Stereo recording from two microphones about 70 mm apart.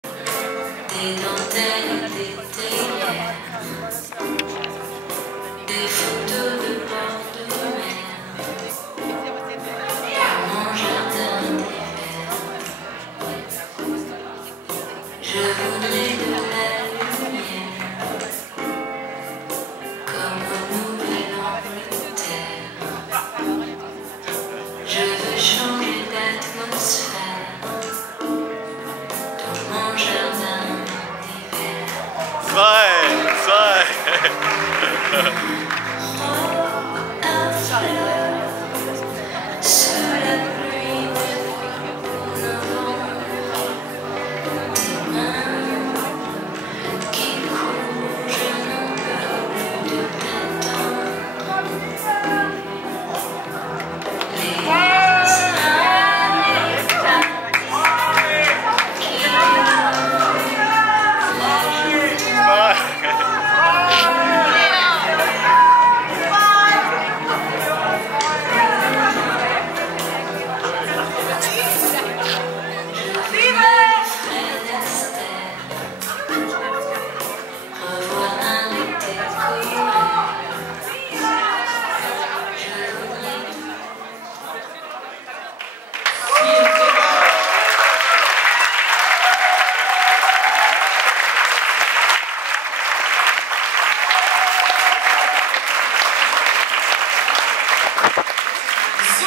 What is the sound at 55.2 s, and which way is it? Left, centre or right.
Music, centre.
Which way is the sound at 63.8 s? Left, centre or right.
Centre.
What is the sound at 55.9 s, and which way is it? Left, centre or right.
Music, right.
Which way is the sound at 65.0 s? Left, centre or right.
Right.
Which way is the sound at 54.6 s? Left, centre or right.
Right.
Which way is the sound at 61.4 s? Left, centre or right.
Centre.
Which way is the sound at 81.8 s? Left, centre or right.
Right.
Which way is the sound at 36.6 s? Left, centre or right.
Right.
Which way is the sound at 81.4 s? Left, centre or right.
Right.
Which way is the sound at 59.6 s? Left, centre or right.
Right.